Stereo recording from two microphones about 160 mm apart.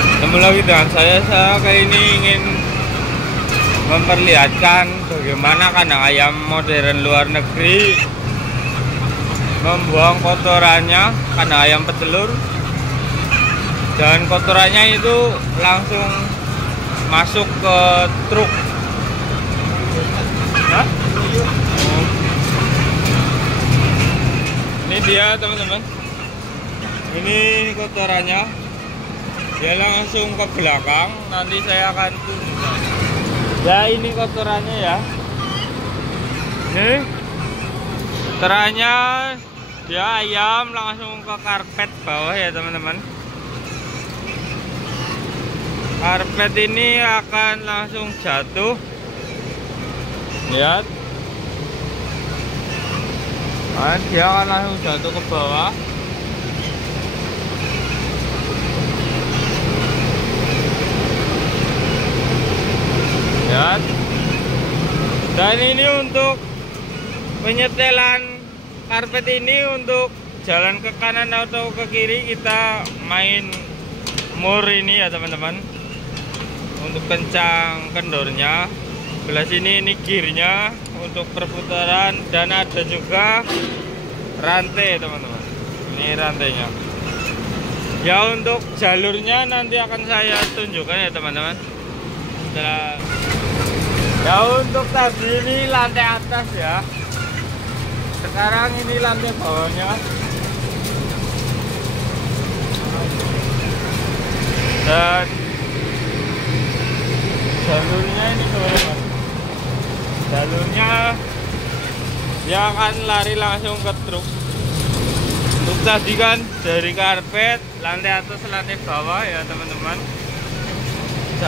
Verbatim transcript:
Ketemu lagi dengan saya. Saya kali ini ingin memperlihatkan bagaimana kandang ayam modern luar negeri membuang kotorannya, kandang ayam petelur, dan kotorannya itu langsung masuk ke truk. Hah? Ini dia teman-teman, ini kotorannya, dia langsung ke belakang. Nanti saya akan tunjukkan. Ya, ini kotorannya ya. Ini kotorannya, dia ayam langsung ke karpet bawah ya teman-teman. Karpet ini akan langsung jatuh. Lihat, nah, dia akan langsung jatuh ke bawah. Lihat. Dan ini untuk penyetelan karpet ini, untuk jalan ke kanan atau ke kiri kita main mur ini ya teman-teman. Untuk kencang kendornya. Sebelah sini ini gearnya untuk perputaran, dan ada juga rantai teman-teman. Ini rantainya. Ya, untuk jalurnya nanti akan saya tunjukkan ya teman-teman. Setelah ya, untuk tadi ini lantai atas ya. Sekarang ini lantai bawahnya. Dan jalurnya ini teman-teman. Jalurnya dia akan lari langsung ke truk. Untuk tadi kan dari karpet lantai atas lantai bawah ya teman-teman.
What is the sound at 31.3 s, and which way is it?
Speech, 25° left (ahead or behind).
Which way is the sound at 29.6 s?
55° left (ahead or behind).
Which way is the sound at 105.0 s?
5° left (ahead or behind).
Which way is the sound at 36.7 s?
15° left (ahead or behind).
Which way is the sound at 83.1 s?
15° left (ahead or behind).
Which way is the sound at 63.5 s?
30° left (ahead or behind).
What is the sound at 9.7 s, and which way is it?
Speech, 15° left (ahead or behind).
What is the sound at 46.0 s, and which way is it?
Speech, 10° left (ahead or behind).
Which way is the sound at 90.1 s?
10° left (ahead or behind).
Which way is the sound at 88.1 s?
10° left (ahead or behind).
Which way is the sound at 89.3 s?
35° left (ahead or behind).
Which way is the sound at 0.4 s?
10° left (ahead or behind).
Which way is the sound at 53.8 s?
20° left (ahead or behind).